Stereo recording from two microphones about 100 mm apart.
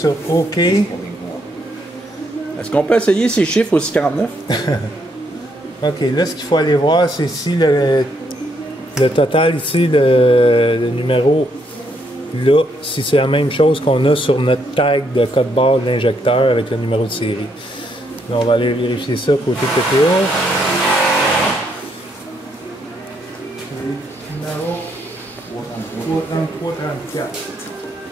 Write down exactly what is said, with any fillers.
OK. Est-ce qu'on peut essayer ces chiffres au six quarante-neuf? OK, là, ce qu'il faut aller voir, c'est si le, le total ici, le, le numéro là, si c'est la même chose qu'on a sur notre tag de code barre de l'injecteur avec le numéro de série. Là, on va aller vérifier ça côté P T O. Numéro trois trente-trois trente-quatre.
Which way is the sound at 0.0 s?
35° left (ahead or behind).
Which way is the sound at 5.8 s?
45° left (ahead or behind).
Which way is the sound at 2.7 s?
10° left (ahead or behind).